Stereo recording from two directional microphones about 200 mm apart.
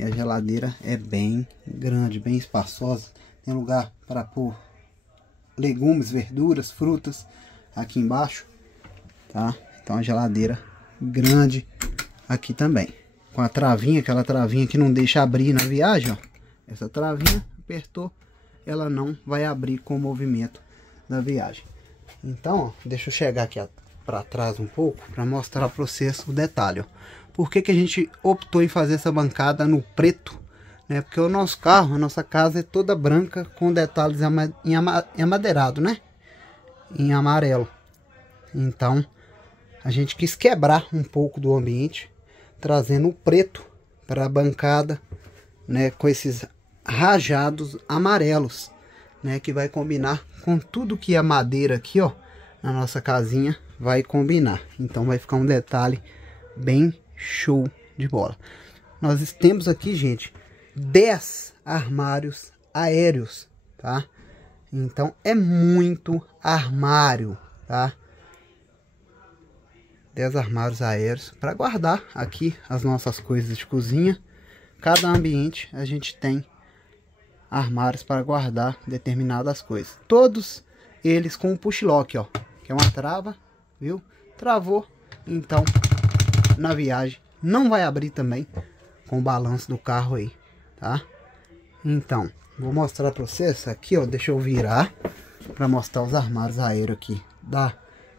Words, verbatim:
E a geladeira é bem grande, bem espaçosa. Tem lugar para pôr legumes, verduras, frutas aqui embaixo, tá? Então a geladeira grande aqui também. Com a travinha, aquela travinha que não deixa abrir na viagem, ó. Essa travinha, apertou, ela não vai abrir com o movimento da viagem. Então, ó, deixa eu chegar aqui para trás um pouco para mostrar para vocês o detalhe, ó. Por que que a gente optou em fazer essa bancada no preto, né? Porque o nosso carro, a nossa casa é toda branca com detalhes em amadeirado, né? Em amarelo. Então, a gente quis quebrar um pouco do ambiente, trazendo o preto para a bancada, né? Com esses rajados amarelos, né? Que vai combinar com tudo que é madeira aqui, ó, na nossa casinha, vai combinar. Então vai ficar um detalhe bem show de bola. Nós temos aqui, gente, dez armários aéreos, tá? Então é muito armário, tá? dez armários aéreos para guardar aqui as nossas coisas de cozinha. Cada ambiente a gente tem armários para guardar determinadas coisas. Todos eles com um push lock, ó, que é uma trava, viu? Travou, então na viagem não vai abrir também com o balanço do carro aí, tá? Então, vou mostrar para vocês aqui, ó, deixa eu virar para mostrar os armários aéreos aqui da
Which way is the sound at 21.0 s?
20° left (ahead or behind).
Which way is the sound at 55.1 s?
5° right (ahead or behind).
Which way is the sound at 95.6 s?
15° left (ahead or behind).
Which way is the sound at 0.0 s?
20° left (ahead or behind).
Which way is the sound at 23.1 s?
15° left (ahead or behind).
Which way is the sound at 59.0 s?
Centre (ahead or behind).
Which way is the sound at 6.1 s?
30° left (ahead or behind).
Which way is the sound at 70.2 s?
Centre (ahead or behind).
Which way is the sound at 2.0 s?
40° left (ahead or behind).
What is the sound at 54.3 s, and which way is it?
Speech, 25° left (ahead or behind).